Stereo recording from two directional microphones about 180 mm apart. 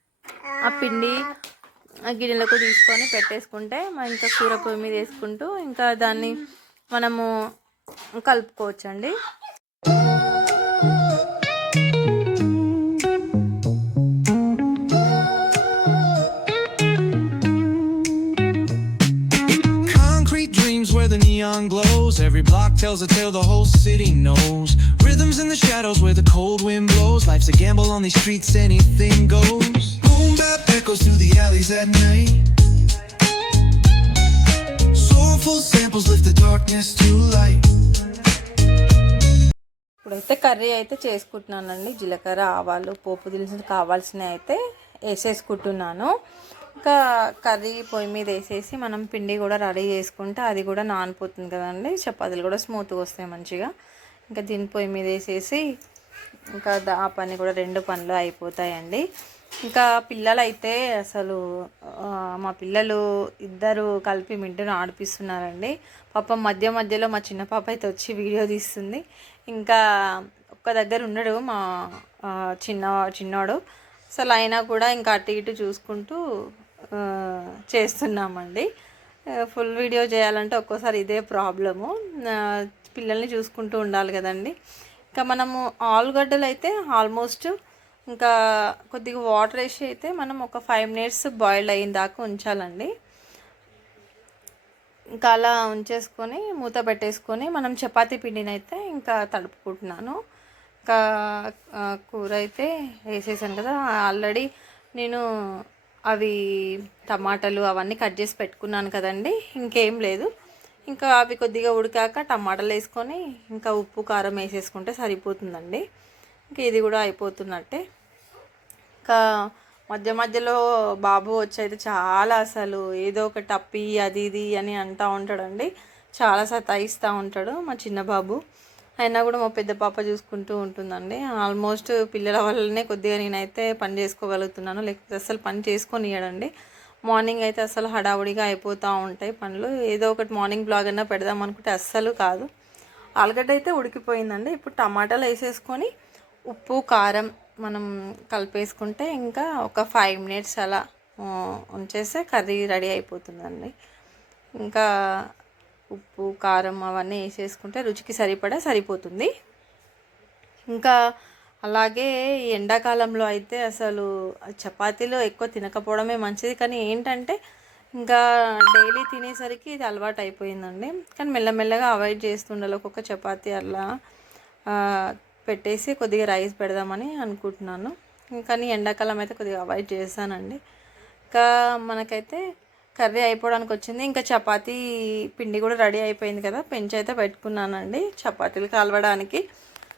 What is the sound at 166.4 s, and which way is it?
A woman's voice, centre (ahead or behind).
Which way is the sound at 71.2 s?
Centre (ahead or behind).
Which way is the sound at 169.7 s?
5° right (ahead or behind).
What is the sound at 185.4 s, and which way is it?
A woman's voice, 5° right (ahead or behind).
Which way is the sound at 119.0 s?
5° right (ahead or behind).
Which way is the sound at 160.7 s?
10° right (ahead or behind).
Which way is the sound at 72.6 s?
5° right (ahead or behind).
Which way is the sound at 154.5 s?
Centre (ahead or behind).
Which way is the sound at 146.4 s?
Centre (ahead or behind).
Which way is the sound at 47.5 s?
15° right (ahead or behind).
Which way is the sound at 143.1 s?
15° right (ahead or behind).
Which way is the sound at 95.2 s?
10° right (ahead or behind).